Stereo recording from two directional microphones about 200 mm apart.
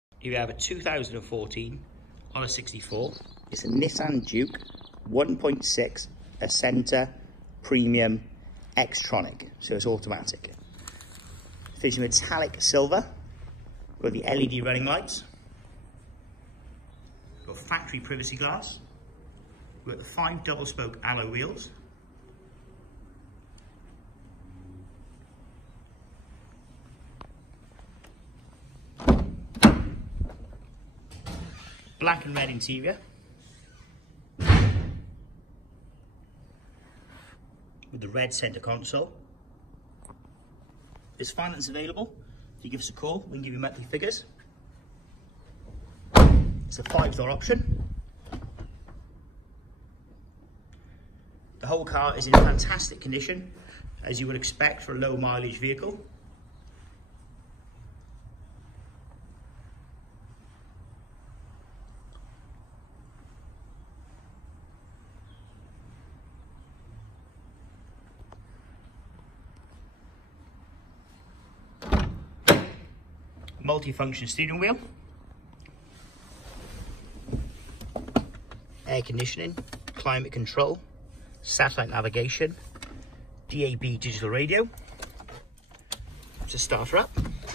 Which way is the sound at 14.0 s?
15° left (ahead or behind).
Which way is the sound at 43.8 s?
15° left (ahead or behind).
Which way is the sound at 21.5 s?
15° right (ahead or behind).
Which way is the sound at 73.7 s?
5° right (ahead or behind).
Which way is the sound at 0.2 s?
10° left (ahead or behind).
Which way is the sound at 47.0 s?
15° left (ahead or behind).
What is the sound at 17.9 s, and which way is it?
Speech, 15° left (ahead or behind).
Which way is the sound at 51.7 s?
10° left (ahead or behind).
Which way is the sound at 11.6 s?
20° left (ahead or behind).